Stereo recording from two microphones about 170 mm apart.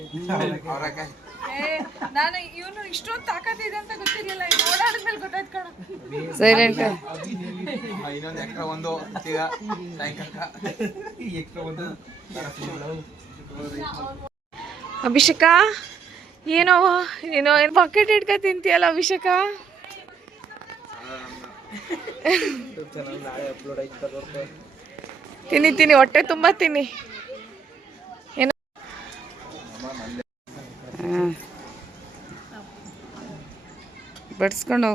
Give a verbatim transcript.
ನಾನು ಇವನು ಇಷ್ಟೊಂದು ತಾಕತ್ತಿದೆ ಅಂತ ಗೊತ್ತಿರಲಿಲ್ಲ, ಈಗ ಓಡಾಡಿದ್ಮೇಲೆ ಗೊತ್ತಾಯ್ತು ಕಣ. ಸೈಲೆಂಟ್ ಇನ್ನೊಂದು ಎಕ್ಸ್ಟ್ರಾ ಒಂದು ಅಭಿಷೇಕ ಏನೋ ಏನೋ ಏನು ಬಕೆಟ್ ಇಟ್ಕ ತಿಂತೀಯಲ್ಲ ಅಭಿಷೇಕ. ತಿನ್ನಿ ತಿನ್ನಿ ಹೊಟ್ಟೆ ತುಂಬ ತಿನ್ನಿ. ಏನೋ ಬಡ್ಸ್ಕೊಂಡು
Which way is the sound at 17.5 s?
Centre (ahead or behind).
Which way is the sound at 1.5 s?
Centre (ahead or behind).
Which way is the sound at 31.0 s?
Centre (ahead or behind).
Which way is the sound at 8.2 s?
20° left (ahead or behind).